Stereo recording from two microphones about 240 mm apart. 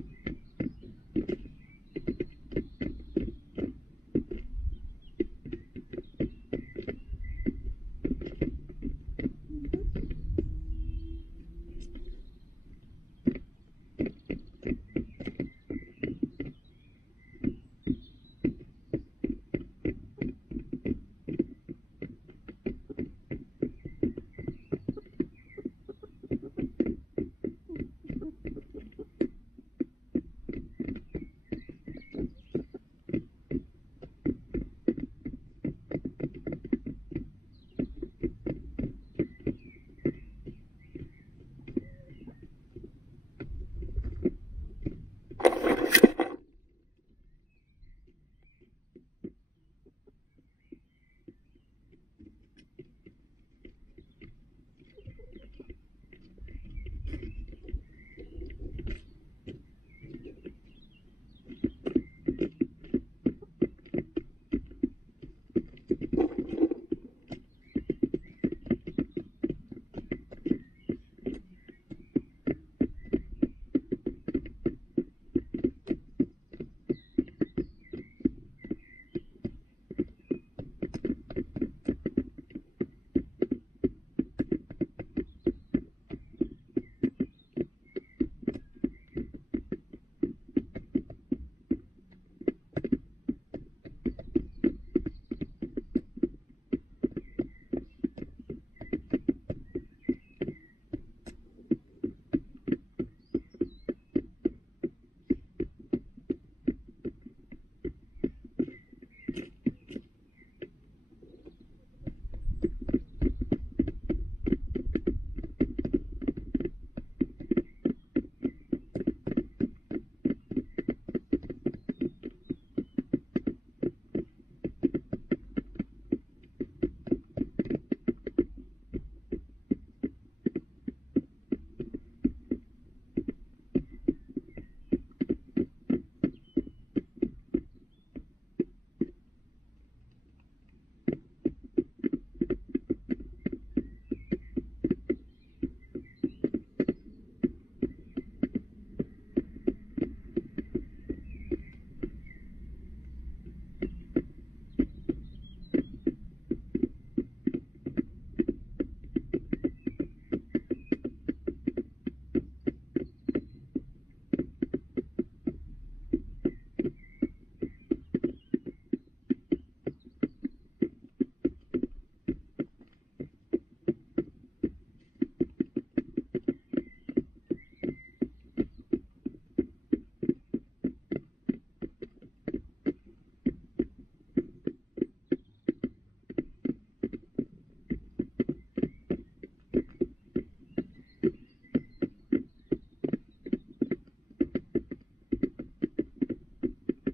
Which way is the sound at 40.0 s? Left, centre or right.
Centre.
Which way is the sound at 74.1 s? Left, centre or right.
Centre.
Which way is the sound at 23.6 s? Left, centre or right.
Centre.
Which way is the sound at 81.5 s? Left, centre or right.
Centre.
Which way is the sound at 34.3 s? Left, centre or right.
Centre.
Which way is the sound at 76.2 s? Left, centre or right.
Centre.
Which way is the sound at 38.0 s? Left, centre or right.
Centre.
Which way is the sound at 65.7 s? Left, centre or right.
Centre.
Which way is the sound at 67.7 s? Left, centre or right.
Centre.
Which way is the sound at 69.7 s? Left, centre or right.
Centre.